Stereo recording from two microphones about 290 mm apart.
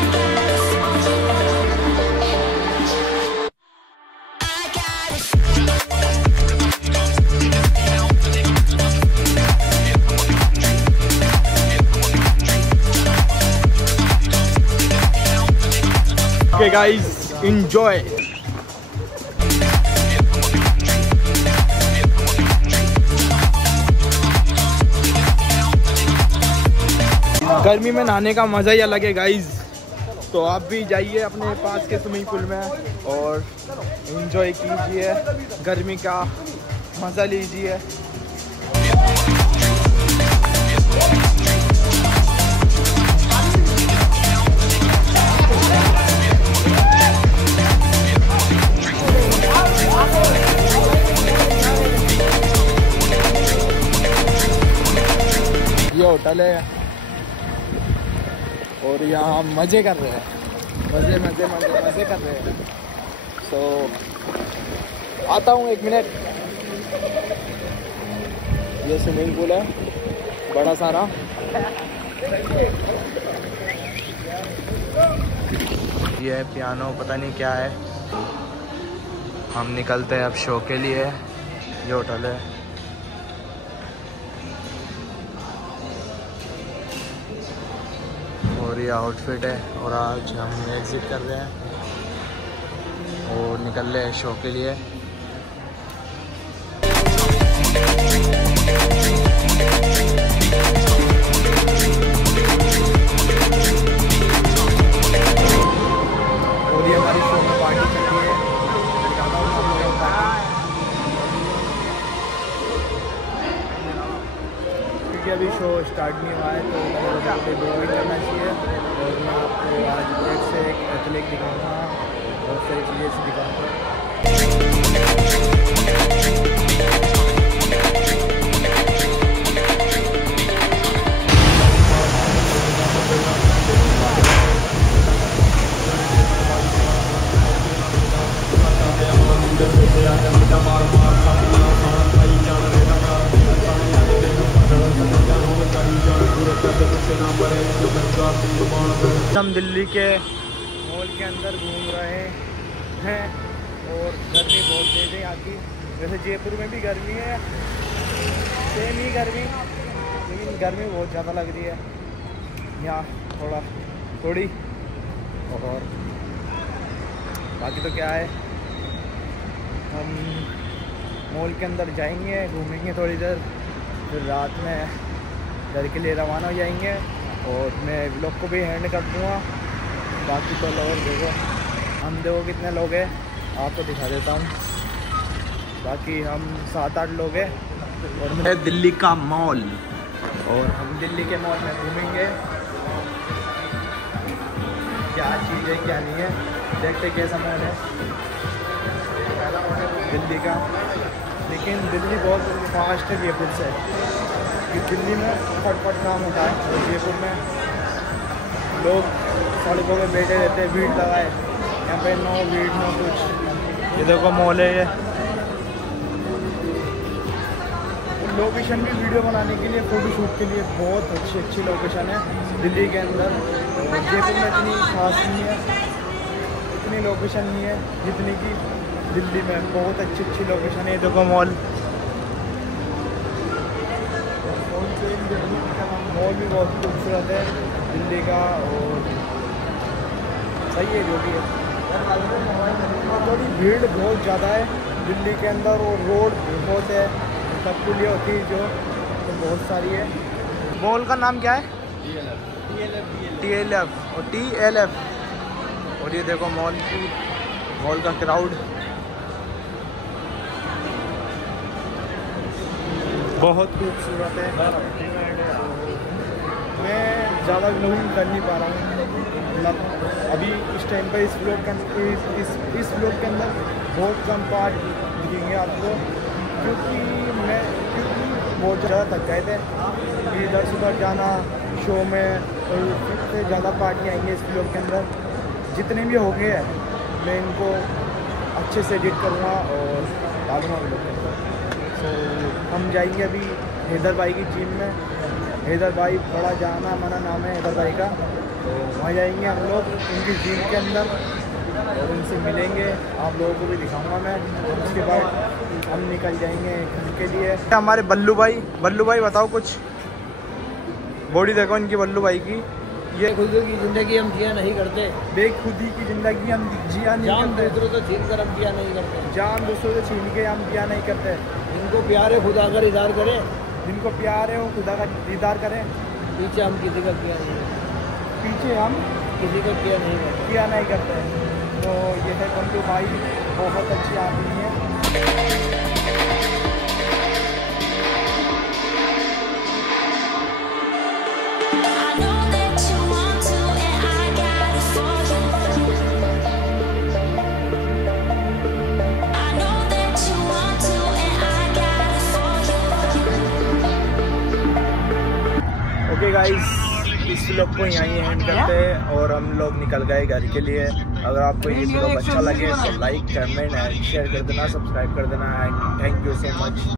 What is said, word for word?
Okay guys, enjoy. गर्मी में नहाने का मज़ा ही अलग है गाइज, तो आप भी जाइए अपने पास के स्विमिंग पूल में और एंजॉय कीजिए, गर्मी का मज़ा लीजिए। ये होटल है और यहाँ हम मज़े कर रहे हैं, मज़े मज़े मज़े मज़े कर रहे हैं। तो आता हूँ एक मिनट। ये स्विमिंग पूल है बड़ा सारा। ये है पियानो, पता नहीं क्या है। हम निकलते हैं अब शो के लिए। ये होटल है। और ये आउटफिट है और आज हम एग्ज़िट कर रहे हैं और निकल रहे हैं शो के लिए। और ये हमारी शो में पार्टी चल रही है। क्योंकि अभी शो स्टार्ट नहीं हुआ है तो ड्राइंग करना चाहिए और मैं आपको आज एक से एक एथलीट दिखाऊंगा, बहुत सारी चीज़ें से दिखाऊंगा। हम दिल्ली के मॉल के अंदर घूम रहे हैं और गर्मी बहुत तेज़ है यहाँ की। वैसे जयपुर में भी गर्मी है, सेम ही गर्मी, लेकिन गर्मी बहुत ज़्यादा लग रही है यहाँ थोड़ा थोड़ी। और बाकी तो क्या है, हम मॉल के अंदर जाएंगे, घूमेंगे थोड़ी देर, फिर रात में घर के लिए रवाना हो जाएंगे। और मैं व्लॉग को भी एंड कर दूँगा। बाकी तो लोग देखो, हम देखो कितने लोग हैं, आपको दिखा देता हूँ। बाकी हम सात आठ लोग हैं। और दिल्ली का मॉल, और हम दिल्ली के मॉल में घूमेंगे, क्या चीज़ है क्या नहीं है, देखते कैसा मॉल है दिल्ली का। लेकिन दिल्ली बहुत फास्ट है जयपुर से, कि दिल्ली में फटफट काम होता है और जयपुर में लोग सड़कों में बैठे रहते हैं, भीड़ लगाए। यहाँ पे नो भीड़ नो कुछ। ये देखो मॉल है, ये लोकेशन भी वीडियो बनाने के लिए, फ़ोटोशूट के लिए बहुत अच्छी अच्छी लोकेशन है दिल्ली के अंदर। जयपुर में इतनी खास नहीं है, इतनी लोकेशन नहीं है जितनी कि दिल्ली में बहुत अच्छी अच्छी लोकेशन है। देखो मॉल, मॉल भी बहुत खूबसूरत है दिल्ली का, और सही है जो भी है। थोड़ी भीड़ बहुत ज़्यादा है दिल्ली के अंदर, और रोड बहुत है, सब पुलिया होती है जो तो बहुत सारी है। मॉल का नाम क्या है? T L F T L F और टी एल एफ। और ये देखो मॉल की, मॉल का क्राउड बहुत खूबसूरत है। मैं ज़्यादा व्लॉगिंग कर नहीं पा रहा हूँ, मतलब अभी इस टाइम पर इस व्लॉग के इस इस व्लॉग के अंदर बहुत कम पार्ट दिखेंगे आपको, क्योंकि मैं क्योंकि बहुत ज़्यादा थक गए थे कि इधर सुबह जाना शो में, और फिर ज़्यादा पार्ट नहीं आएंगे इस व्लॉग के अंदर। जितने भी हो गए हैं मैं इनको अच्छे से एडिट करूँगा और डालूँगा व्लॉग के अंदर। तो हम जाएंगे अभी हैदर भाई की जिम में। हैदर भाई बड़ा जाना माना नाम है हैदर भाई का, तो वहाँ जाएंगे हम लोग उनकी जिम के अंदर और उनसे मिलेंगे, आप लोगों को भी दिखाऊंगा मैं। उसके बाद हम निकल जाएंगे घर के लिए। हमारे बल्लू भाई, बल्लू भाई बताओ कुछ, बॉडी देखो इनकी बल्लू भाई की। ये खुद की ज़िंदगी हम जिया नहीं करते, बेखुदी की ज़िंदगी हम जिया नहीं करते, दूसरों से छीन कर हम जिया नहीं करते, जान दूसरों से छीन के हम जिया नहीं करते। जिनको प्यार है खुदा का दीदार करें, जिनको प्यार है वो खुदा का दीदार करें। पीछे हम किसी का किया नहीं, पीछे हम किसी का किया नहीं करते किया नहीं करते तो ये है बल्लू भाई, बहुत अच्छी आदमी है। ओके गाइस, इस व्लॉग को यहीं एंड करते हैं और हम लोग निकल गए घर के लिए। अगर आपको ये व्लॉग अच्छा लगे तो लाइक, कमेंट एंड शेयर कर देना, सब्सक्राइब कर देना and thank you so much.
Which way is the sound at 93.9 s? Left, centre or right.
Centre.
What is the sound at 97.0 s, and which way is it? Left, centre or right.
Music, centre.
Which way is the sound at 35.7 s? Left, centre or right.
Centre.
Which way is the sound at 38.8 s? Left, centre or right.
Centre.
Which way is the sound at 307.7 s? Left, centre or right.
Centre.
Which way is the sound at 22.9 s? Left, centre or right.
Centre.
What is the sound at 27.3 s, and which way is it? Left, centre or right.
Speech, centre.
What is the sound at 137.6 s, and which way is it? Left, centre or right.
Music, centre.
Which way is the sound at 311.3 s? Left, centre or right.
Centre.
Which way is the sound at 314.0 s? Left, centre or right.
Centre.